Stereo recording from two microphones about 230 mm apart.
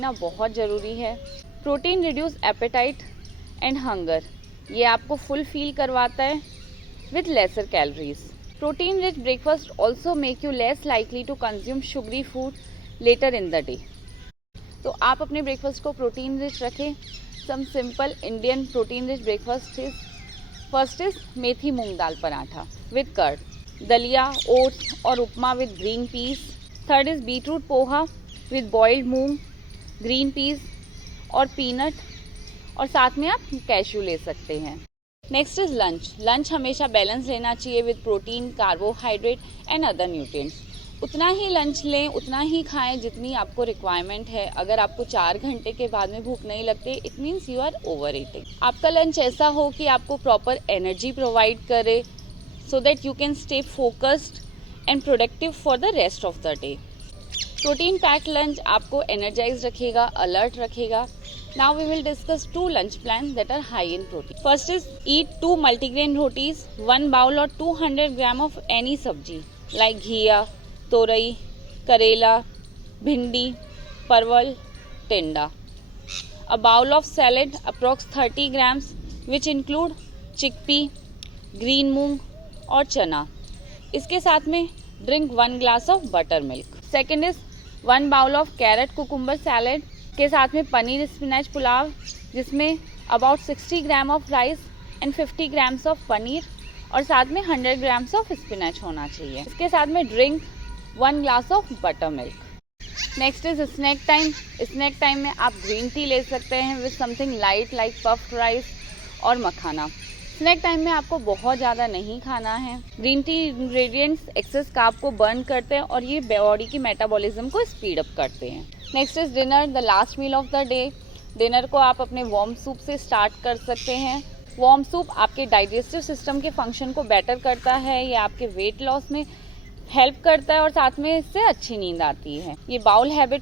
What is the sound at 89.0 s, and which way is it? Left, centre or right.
A woman's voice, centre.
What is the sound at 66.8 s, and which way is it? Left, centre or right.
Speech, left.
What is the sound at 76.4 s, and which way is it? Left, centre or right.
Speech, left.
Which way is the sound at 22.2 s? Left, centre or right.
Centre.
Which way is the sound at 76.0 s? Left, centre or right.
Centre.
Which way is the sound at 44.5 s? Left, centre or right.
Left.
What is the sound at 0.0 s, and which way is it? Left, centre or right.
Speech, centre.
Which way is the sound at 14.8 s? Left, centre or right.
Centre.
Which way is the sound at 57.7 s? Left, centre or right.
Left.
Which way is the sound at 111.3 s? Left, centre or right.
Centre.